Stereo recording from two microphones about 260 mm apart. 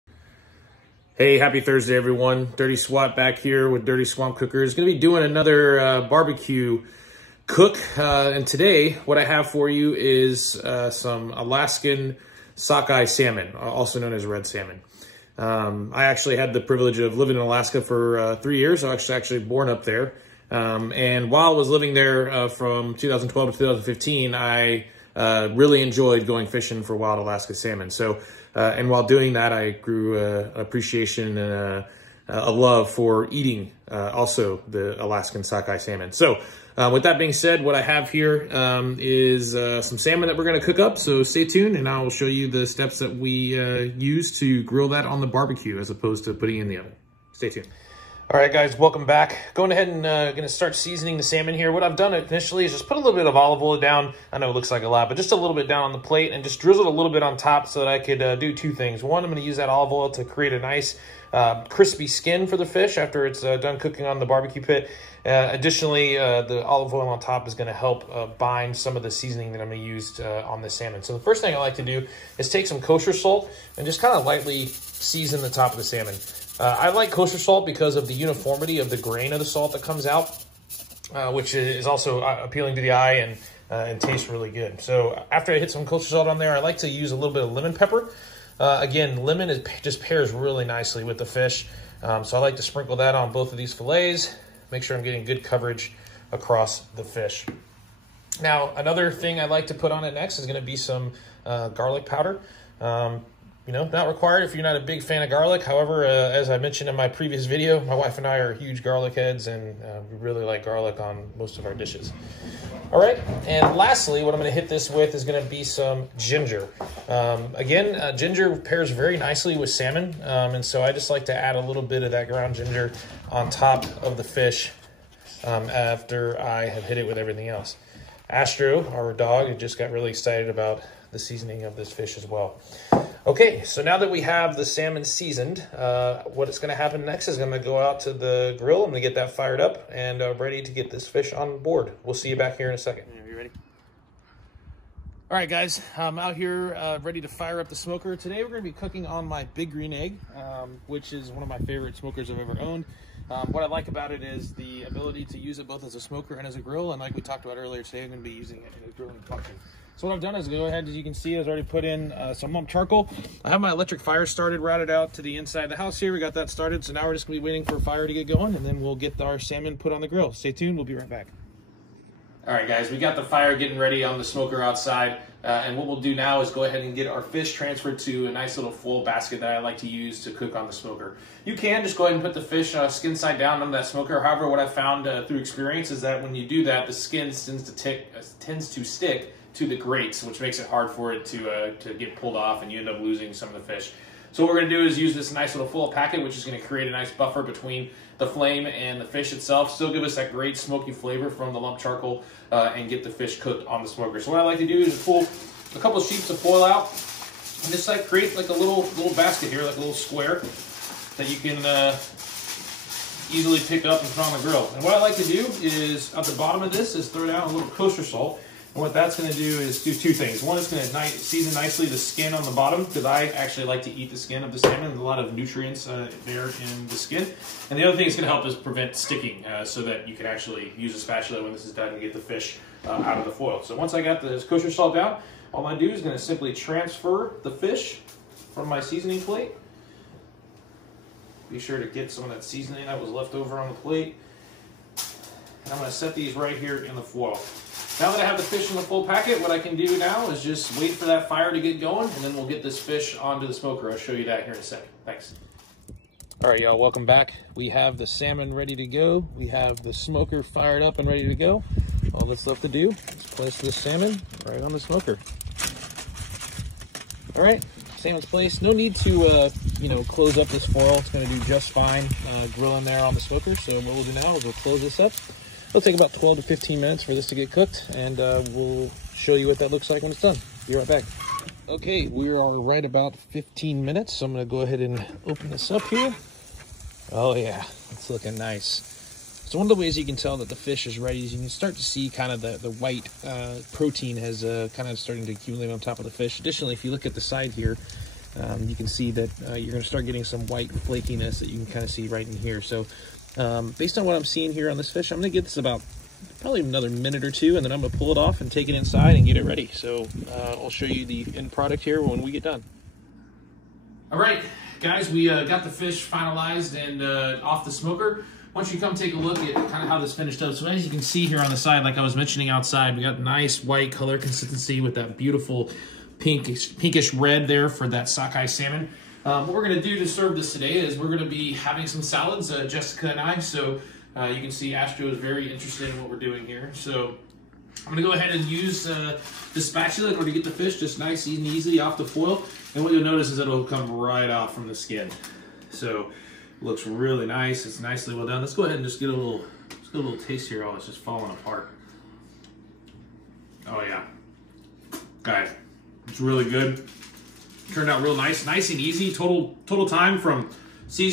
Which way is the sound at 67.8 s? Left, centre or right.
Centre.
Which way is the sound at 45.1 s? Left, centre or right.
Centre.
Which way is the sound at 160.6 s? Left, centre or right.
Centre.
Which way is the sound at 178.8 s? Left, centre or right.
Centre.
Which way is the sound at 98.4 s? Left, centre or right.
Centre.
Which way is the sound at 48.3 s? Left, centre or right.
Centre.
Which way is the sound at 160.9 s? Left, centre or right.
Left.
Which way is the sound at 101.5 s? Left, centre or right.
Centre.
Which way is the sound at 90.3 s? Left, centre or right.
Centre.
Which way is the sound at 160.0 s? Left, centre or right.
Centre.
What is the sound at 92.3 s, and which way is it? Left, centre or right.
Speech, centre.